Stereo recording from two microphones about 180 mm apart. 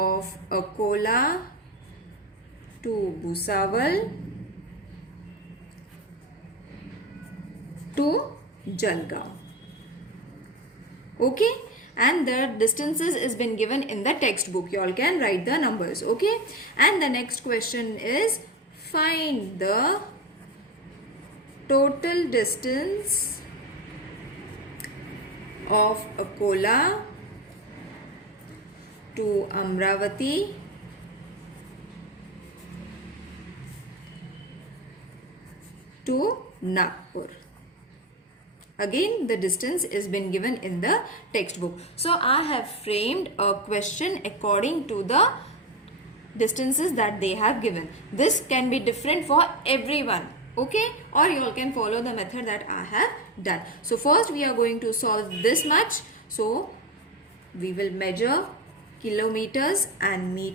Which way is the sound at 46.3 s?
45° left (ahead or behind).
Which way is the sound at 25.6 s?
50° left (ahead or behind).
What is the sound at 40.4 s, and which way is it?
A woman's voice, 50° left (ahead or behind).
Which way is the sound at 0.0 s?
55° left (ahead or behind).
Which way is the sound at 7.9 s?
60° left (ahead or behind).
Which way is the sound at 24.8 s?
55° left (ahead or behind).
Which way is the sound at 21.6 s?
60° left (ahead or behind).